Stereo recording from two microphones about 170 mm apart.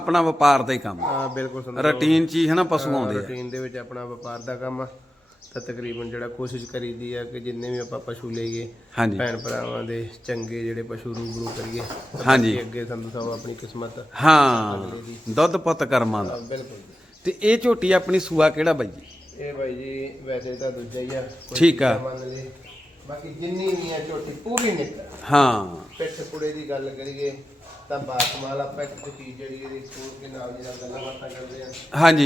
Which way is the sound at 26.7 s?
10° right (ahead or behind).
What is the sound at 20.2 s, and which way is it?
A man's voice, 25° left (ahead or behind).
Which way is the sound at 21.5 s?
5° right (ahead or behind).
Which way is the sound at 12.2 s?
Centre (ahead or behind).